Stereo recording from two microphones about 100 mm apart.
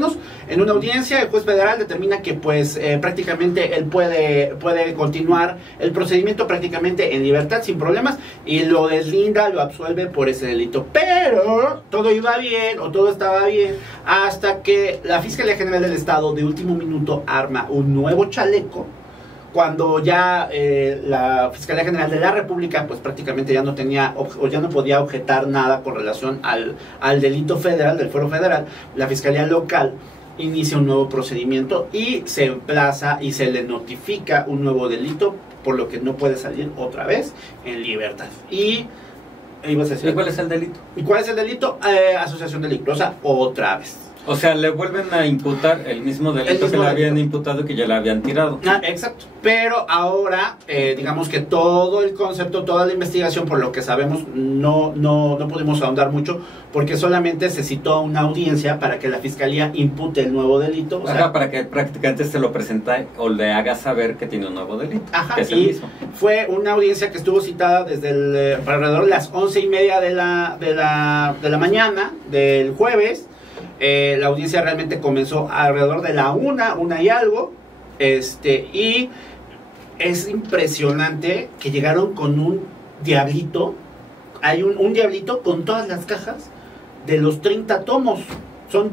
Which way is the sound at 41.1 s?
10° right (ahead or behind).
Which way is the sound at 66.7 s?
10° right (ahead or behind).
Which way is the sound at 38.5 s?
10° right (ahead or behind).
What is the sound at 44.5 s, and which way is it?
Speech, 5° left (ahead or behind).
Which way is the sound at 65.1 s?
Centre (ahead or behind).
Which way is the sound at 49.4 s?
10° right (ahead or behind).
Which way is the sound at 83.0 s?
5° right (ahead or behind).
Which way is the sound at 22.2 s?
10° right (ahead or behind).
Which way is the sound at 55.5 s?
10° right (ahead or behind).